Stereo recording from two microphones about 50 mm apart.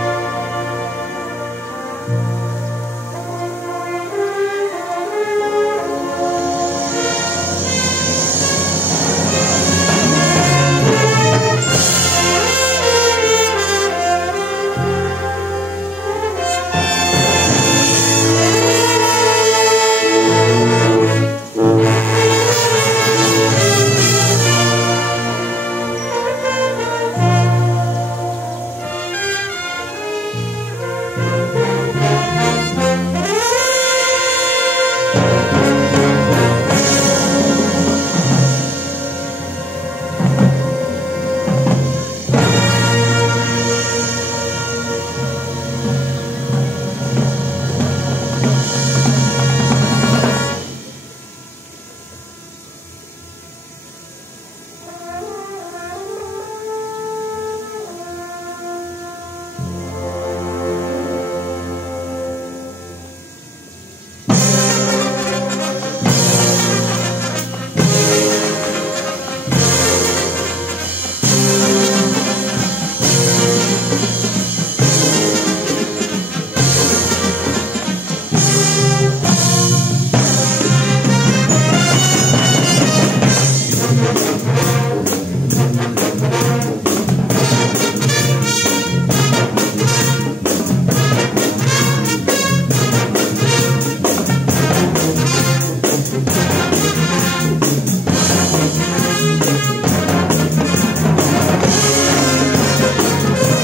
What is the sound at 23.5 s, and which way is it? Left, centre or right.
Music, right.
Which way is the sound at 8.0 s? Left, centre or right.
Right.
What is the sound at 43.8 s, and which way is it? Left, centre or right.
Music, right.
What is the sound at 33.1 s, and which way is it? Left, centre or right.
Brass instrument, right.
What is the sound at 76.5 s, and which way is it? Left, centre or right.
Music, right.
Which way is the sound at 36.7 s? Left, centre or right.
Right.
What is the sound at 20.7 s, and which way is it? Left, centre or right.
Music, left.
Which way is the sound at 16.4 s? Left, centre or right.
Left.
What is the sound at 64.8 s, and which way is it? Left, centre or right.
Music, left.